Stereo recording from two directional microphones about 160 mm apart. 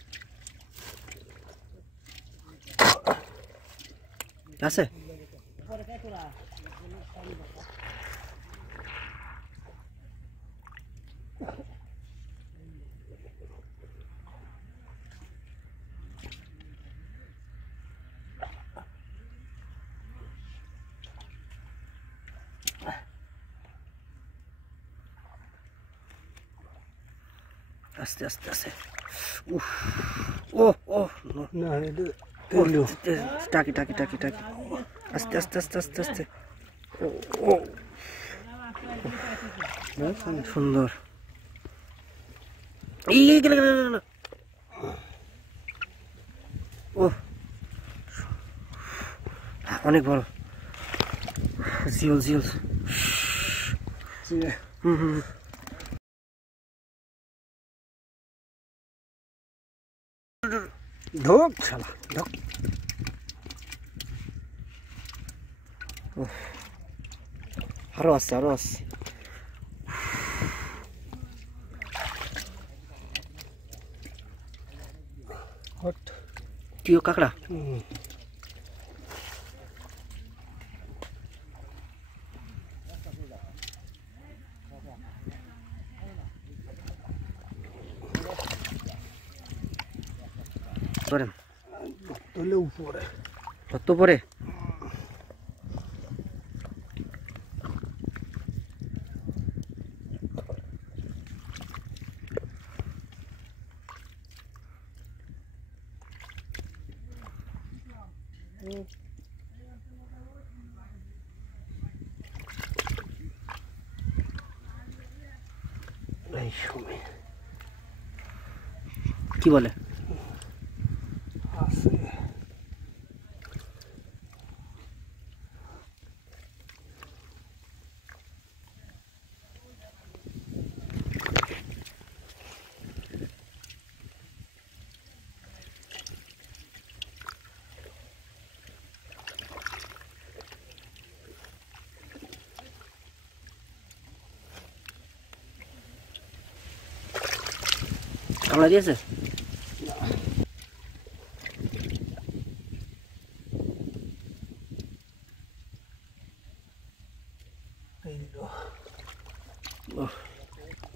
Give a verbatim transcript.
আছে আস্তে আস্তে আস্তে উফ ও ও না এটা টাকি টাকি টাকি টাকি আস্তে আস্তে আস্তে আস্তে আস্তে ও ও সুন্দর এই গেল গেল গেল ও অনেক বড় জিওল জিওল হুম হুম ঢোক শালা ঢোক আরো আছে আরো আছে হট টিও কাকড়া তোলে উপরে কত পরে এই সময় কি বলে কামড়া দিয়েছে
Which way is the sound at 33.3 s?
10° right (ahead or behind).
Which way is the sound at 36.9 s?
25° right (ahead or behind).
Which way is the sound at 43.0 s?
10° right (ahead or behind).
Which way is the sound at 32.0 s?
10° left (ahead or behind).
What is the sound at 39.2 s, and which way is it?
Rowboat, 10° right (ahead or behind).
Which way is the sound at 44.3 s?
20° left (ahead or behind).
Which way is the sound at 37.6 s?
10° right (ahead or behind).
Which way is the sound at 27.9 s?
10° right (ahead or behind).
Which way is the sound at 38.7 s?
25° right (ahead or behind).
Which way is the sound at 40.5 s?
10° right (ahead or behind).